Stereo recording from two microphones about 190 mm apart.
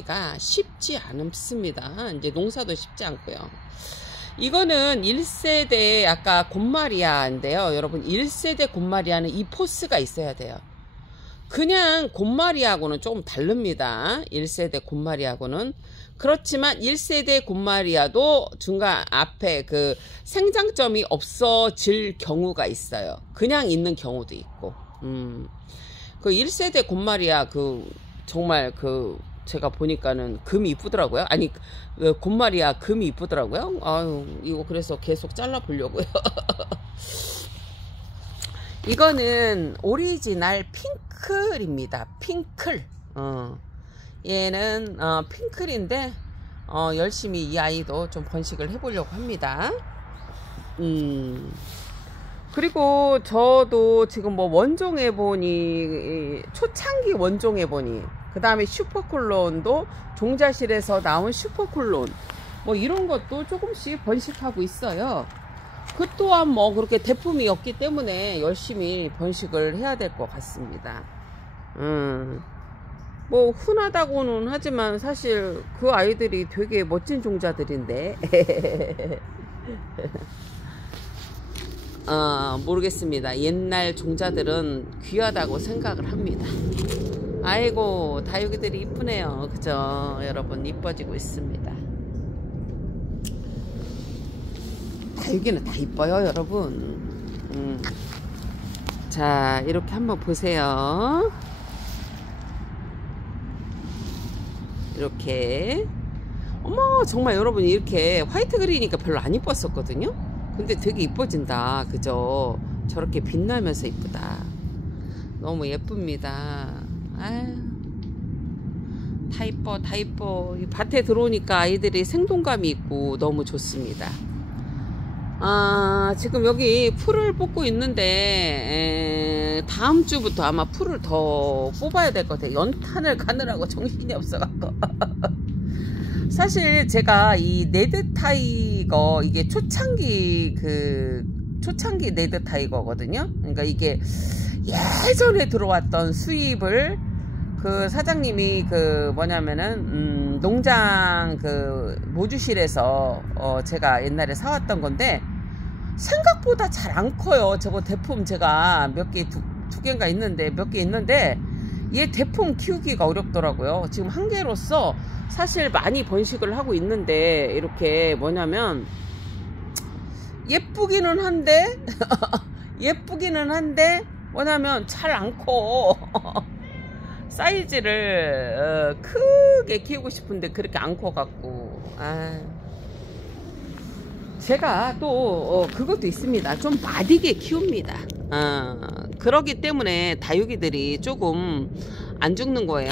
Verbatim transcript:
가 쉽지 않습니다. 이제 농사도 쉽지 않고요. 이거는 일 세대 아까 곰마리아인데요. 여러분 일 세대 곰마리아는 이 포스가 있어야 돼요. 그냥 곰마리아하고는 조금 다릅니다. 일 세대 곰마리아하고는. 그렇지만 일 세대 곰마리아도 중간 앞에 그 생장점이 없어질 경우가 있어요. 그냥 있는 경우도 있고. 음. 그 일 세대 곰마리아 그 정말 그 제가 보니까는 금이 이쁘더라고요. 아니 그 곰마리아 금이 이쁘더라고요. 아유 이거 그래서 계속 잘라 보려고요. 이거는 오리지널 핑클입니다. 핑클. 어. 얘는 어, 핑클인데 어, 열심히 이 아이도 좀 번식을 해보려고 합니다. 음. 그리고 저도 지금 뭐 원종에 보니 초창기 원종에 보니 그 다음에 슈퍼클론도 종자실에서 나온 슈퍼클론 뭐 이런 것도 조금씩 번식하고 있어요. 그 또한 뭐 그렇게 대품이 없기 때문에 열심히 번식을 해야 될 것 같습니다. 음. 뭐 흔하다고는 하지만 사실 그 아이들이 되게 멋진 종자들인데 어, 모르겠습니다. 옛날 종자들은 귀하다고 생각을 합니다. 아이고 다육이들이 이쁘네요. 그죠? 여러분 이뻐지고 있습니다. 다육이는 다 이뻐요 여러분. 음. 자 이렇게 한번 보세요. 이렇게 어머 정말 여러분 이렇게 화이트 그린이니까 별로 안 이뻤었거든요. 근데 되게 이뻐진다. 그죠? 저렇게 빛나면서 이쁘다. 너무 예쁩니다. 아유, 다 이뻐 다 이뻐. 이 밭에 들어오니까 아이들이 생동감이 있고 너무 좋습니다. 아 지금 여기 풀을 뽑고 있는데 에, 다음 주부터 아마 풀을 더 뽑아야 될 것 같아요. 연탄을 가느라고 정신이 없어갖고 사실 제가 이 레드 타이거 이게 초창기 그 초창기 레드 타이거거든요. 그러니까 이게 예전에 들어왔던 수입을 그 사장님이 그 뭐냐면은 음 농장 그 모주실에서 어 제가 옛날에 사왔던 건데 생각보다 잘 안 커요. 저거 대품 제가 몇 개 두, 두 개인가 있는데 몇 개 있는데 얘 대품 키우기가 어렵더라고요. 지금 한 개로서 사실 많이 번식을 하고 있는데 이렇게 뭐냐면 예쁘기는 한데 예쁘기는 한데 뭐냐면 잘 안 커. 사이즈를 어, 크게 키우고 싶은데 그렇게 안 커갖고 아. 제가 또 어, 그것도 있습니다. 좀 마디게 키웁니다. 어, 그러기 때문에 다육이들이 조금 안 죽는 거예요.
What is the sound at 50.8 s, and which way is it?
Speech, 30° right (ahead or behind).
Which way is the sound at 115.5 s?
Centre (ahead or behind).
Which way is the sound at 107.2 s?
10° left (ahead or behind).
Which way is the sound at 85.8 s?
5° left (ahead or behind).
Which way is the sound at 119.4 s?
5° left (ahead or behind).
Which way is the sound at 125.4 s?
5° right (ahead or behind).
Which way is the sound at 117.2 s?
Centre (ahead or behind).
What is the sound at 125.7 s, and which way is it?
Speech, 15° right (ahead or behind).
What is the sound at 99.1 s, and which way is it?
Speech, 10° left (ahead or behind).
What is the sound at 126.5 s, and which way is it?
Speech, 5° right (ahead or behind).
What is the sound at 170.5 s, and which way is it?
Speech, 15° right (ahead or behind).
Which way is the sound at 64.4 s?
25° right (ahead or behind).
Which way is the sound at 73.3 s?
10° right (ahead or behind).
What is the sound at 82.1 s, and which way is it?
Speech, 5° left (ahead or behind).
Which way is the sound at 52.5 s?
5° right (ahead or behind).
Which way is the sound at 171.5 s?
15° right (ahead or behind).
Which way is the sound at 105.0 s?
10° left (ahead or behind).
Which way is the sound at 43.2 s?
20° right (ahead or behind).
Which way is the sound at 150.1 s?
15° right (ahead or behind).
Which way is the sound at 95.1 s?
15° left (ahead or behind).